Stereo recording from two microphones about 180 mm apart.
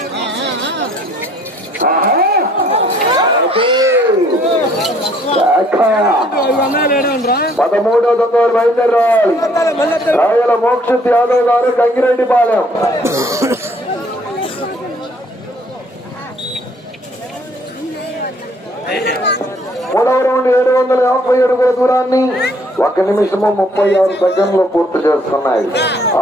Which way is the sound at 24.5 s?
15° left (ahead or behind).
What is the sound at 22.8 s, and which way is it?
A man's voice, 15° left (ahead or behind).